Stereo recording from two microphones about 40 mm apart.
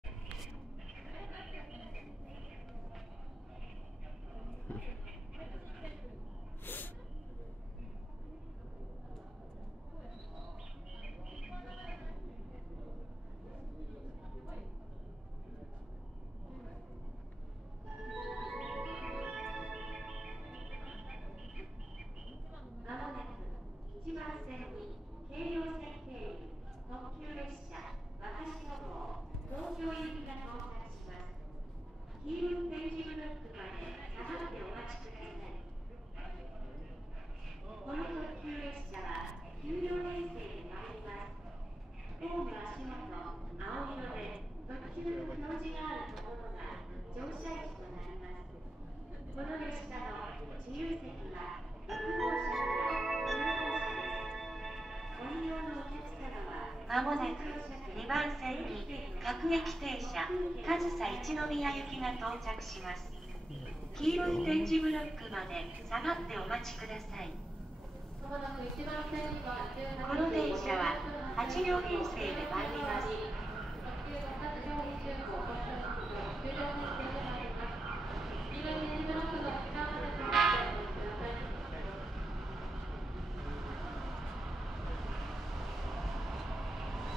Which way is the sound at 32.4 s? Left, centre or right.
Centre.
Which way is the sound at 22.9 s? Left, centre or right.
Centre.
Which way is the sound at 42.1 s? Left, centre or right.
Centre.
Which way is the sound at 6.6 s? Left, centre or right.
Left.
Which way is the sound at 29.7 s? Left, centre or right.
Centre.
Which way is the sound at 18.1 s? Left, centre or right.
Centre.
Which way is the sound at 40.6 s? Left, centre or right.
Centre.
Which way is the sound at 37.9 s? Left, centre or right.
Centre.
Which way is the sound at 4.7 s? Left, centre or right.
Left.